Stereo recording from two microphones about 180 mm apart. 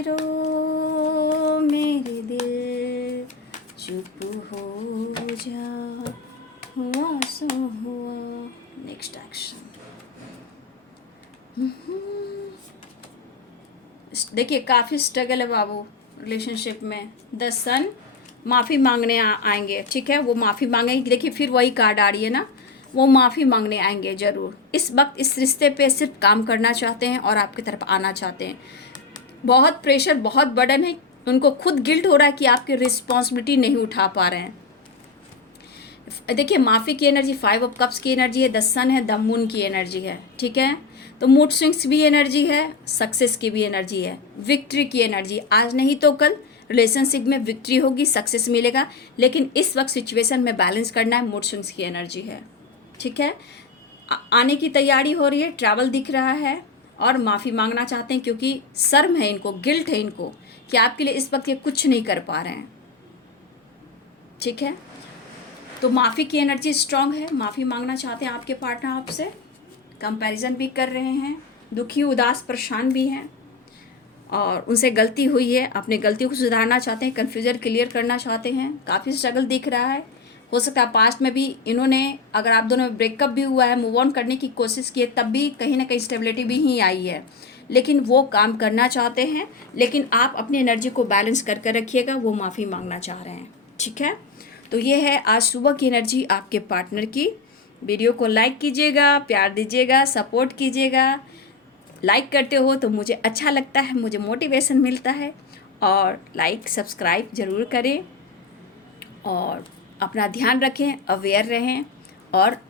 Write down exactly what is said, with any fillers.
मेरे दिल चुप हो जा, हुआ सो हुआ। Next action. देखिए काफ़ी स्ट्रगल है बाबू रिलेशनशिप में। द सन माफ़ी मांगने आ, आएंगे, ठीक है, वो माफ़ी मांगेंगे। देखिए फिर वही कार्ड आ रही है ना, वो माफ़ी मांगने आएंगे ज़रूर। इस वक्त इस रिश्ते पे सिर्फ काम करना चाहते हैं और आपकी तरफ आना चाहते हैं। बहुत प्रेशर, बहुत बर्डन है, उनको खुद गिल्ट हो रहा है कि आपकी रिस्पॉन्सिबिलिटी नहीं उठा पा रहे हैं। देखिए माफ़ी की एनर्जी फाइव ऑफ कप्स की एनर्जी है, द सन है, द मून की एनर्जी है, ठीक है। तो मूड स्विंग्स भी एनर्जी है, सक्सेस की भी एनर्जी है, विक्ट्री की एनर्जी। आज नहीं तो कल रिलेशनशिप में विक्ट्री होगी, सक्सेस मिलेगा, लेकिन इस वक्त सिचुएशन में बैलेंस करना है। मूड स्विंग्स की एनर्जी है, ठीक है। आने की तैयारी हो रही है, ट्रैवल दिख रहा है और माफ़ी मांगना चाहते हैं क्योंकि शर्म है इनको, गिल्ट है इनको कि आपके लिए इस वक्त ये कुछ नहीं कर पा रहे हैं, ठीक है। तो माफ़ी की एनर्जी स्ट्रांग है, माफ़ी मांगना चाहते हैं आपके पार्टनर आपसे, कंपैरिजन भी कर रहे हैं, दुखी, उदास, परेशान भी हैं और उनसे गलती हुई है, अपने गलती को सुधारना चाहते हैं, कन्फ्यूजन क्लियर करना चाहते हैं। काफ़ी स्ट्रगल दिख रहा है। हो सकता है पास्ट में भी इन्होंने, अगर आप दोनों में ब्रेकअप भी हुआ है, मूव ऑन करने की कोशिश की है, तब भी कहीं ना कहीं स्टेबिलिटी भी ही आई है, लेकिन वो काम करना चाहते हैं। लेकिन आप अपनी एनर्जी को बैलेंस कर कर रखिएगा, वो माफ़ी मांगना चाह रहे हैं, ठीक है। तो ये है आज सुबह की एनर्जी आपके पार्टनर की। वीडियो को लाइक कीजिएगा, प्यार दीजिएगा, सपोर्ट कीजिएगा। लाइक करते हो तो मुझे अच्छा लगता है, मुझे मोटिवेशन मिलता है। और लाइक सब्सक्राइब ज़रूर करें और अपना ध्यान रखें, अवेयर रहें और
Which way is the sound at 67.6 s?
65° left (ahead or behind).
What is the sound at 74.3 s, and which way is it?
Speech, 60° left (ahead or behind).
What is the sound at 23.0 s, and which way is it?
A woman's voice, 60° left (ahead or behind).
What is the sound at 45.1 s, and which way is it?
A woman's voice, 65° left (ahead or behind).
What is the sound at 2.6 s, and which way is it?
Mantra, 65° left (ahead or behind).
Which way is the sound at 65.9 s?
65° left (ahead or behind).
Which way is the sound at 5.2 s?
60° left (ahead or behind).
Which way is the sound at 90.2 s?
50° left (ahead or behind).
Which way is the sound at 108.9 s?
60° left (ahead or behind).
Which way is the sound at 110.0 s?
55° left (ahead or behind).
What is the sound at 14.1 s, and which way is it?
A woman's voice, 65° left (ahead or behind).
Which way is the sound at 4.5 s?
40° left (ahead or behind).